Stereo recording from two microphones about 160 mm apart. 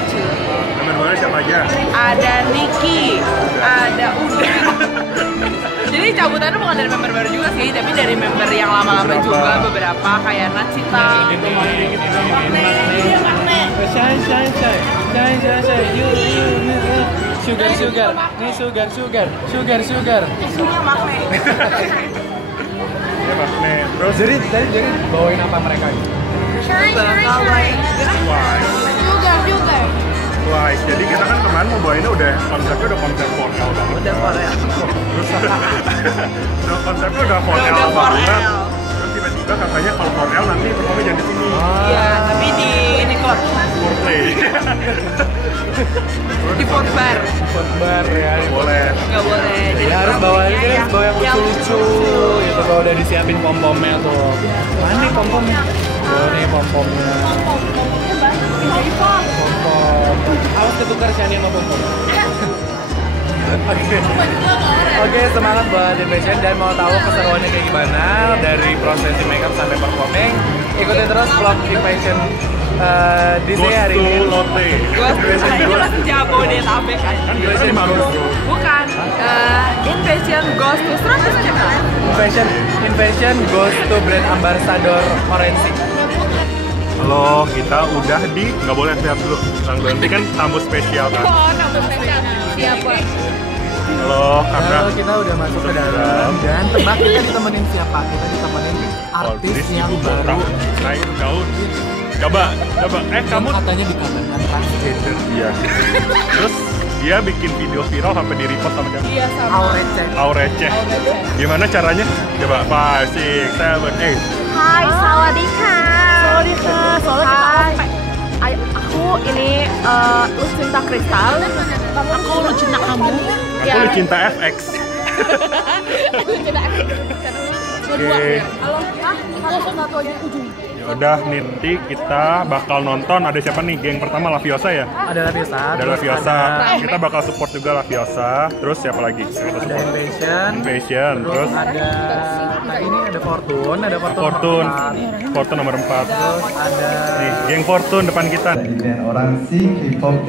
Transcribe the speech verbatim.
Member baru siapa aja? Ada Niki, ada Uda. Jadi cabutannya bukan dari member baru juga sih, tapi dari member yang lama-lama juga beberapa kayak Nachita. Shay, shay, shay, shay, shay, shay, you, you, you, sugar, sugar, nih sugar, sugar, sugar, sugar. Isunya magnet. Ya magnet. Terus jadi, jadi, jadi bawain apa mereka? Shay, shay, shay. Sugar, sugar. Twice. Jadi kita kan kemarin mau bawainnya udah konsepnya udah konsep four L banget. Udah four L. Terus udah konsepnya udah four L banget. Terus tiba-tiba katanya kalau four L nanti performnya jadi sini. Iya, tapi di ini klub. Foreplay. Di Fort Bar. Fort Bar ya. Boleh. Nggak boleh. Ya harus bawa aja, bawa yang lucu-lucu. Itu kalau udah disiapin pom-pomnya tuh. Mana nih pom-pomnya? Oh nih pom-pomnya. Pom-pomnya banyak. Pom-pom. Pom-pom. Awas ketukar Shani sama pom-pom. Oke. Oke, semangat buat Invasion dan mau tahu keseruannya kayak gimana dari prosesi makeup sampai performing. Ikutin terus vlog Invasion uh, Disney hari ini. Invasion Ghost Jabodetabek kan? Invasion Ghost. Bukan. Uh, Invasion Ghost to seratus juta. Invasion Invasion Ghost to brand ambassador Orange. Halo, kita udah di, nggak boleh lihat dulu. Nanti kan tamu spesial kan? Oh, tamu spesial. Siapa? Halo, Halo, kita udah masuk ke dalam dan tebak kita ditemenin siapa? Kita ditemenin artis oh, yang baru naik gaun. Coba, coba. Eh, kamu katanya dikabarkan transgender. Iya. Terus dia bikin video viral sampai di repost sama dia. Iya, sama. Aurece. Aurece. Gimana caranya? Coba, five, six, seven, eight. Hai, sawadika. Sawadika. Soalnya kita Ay, aku ini uh, Lucinta Kristal. Aku Lucinta kamu. Aku ya. Lucinta F X. Lucinta F X. Kedua. Halo, ah, satu satu aja ujung. Ya udah, nanti kita bakal nonton. Ada siapa nih? Geng pertama Laviosa ya? Ada Laviosa. Ada Laviosa. Ada... Kita bakal support juga Laviosa. Terus siapa lagi? Kita ada Invasion. Invasion. Terus, Terus ada nah ini ada Fortune, ada Fortune. Fortune. Fortune nomor empat. Terus ada nih, geng Fortune depan kita. Orang si K-pop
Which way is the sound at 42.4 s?
Centre (ahead or behind).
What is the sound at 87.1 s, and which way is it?
Speech, 10° left (ahead or behind).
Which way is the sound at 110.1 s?
5° right (ahead or behind).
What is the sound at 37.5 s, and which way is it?
Speech, centre (ahead or behind).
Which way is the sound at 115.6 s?
20° left (ahead or behind).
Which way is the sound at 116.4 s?
20° right (ahead or behind).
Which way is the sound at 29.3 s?
35° left (ahead or behind).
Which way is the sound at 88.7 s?
Centre (ahead or behind).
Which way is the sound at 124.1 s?
5° left (ahead or behind).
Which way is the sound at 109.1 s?
25° left (ahead or behind).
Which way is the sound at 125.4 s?
50° right (ahead or behind).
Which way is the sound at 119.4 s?
10° left (ahead or behind).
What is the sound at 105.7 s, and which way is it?
Speech, 65° right (ahead or behind).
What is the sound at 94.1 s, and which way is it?
Speech, 5° left (ahead or behind).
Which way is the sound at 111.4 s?
Centre (ahead or behind).